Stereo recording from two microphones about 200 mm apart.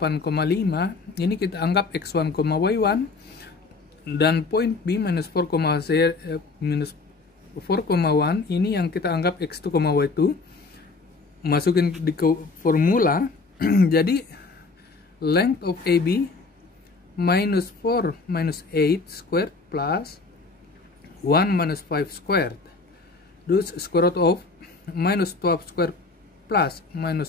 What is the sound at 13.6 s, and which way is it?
Speech, 50° left (ahead or behind).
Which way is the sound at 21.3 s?
50° left (ahead or behind).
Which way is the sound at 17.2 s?
50° left (ahead or behind).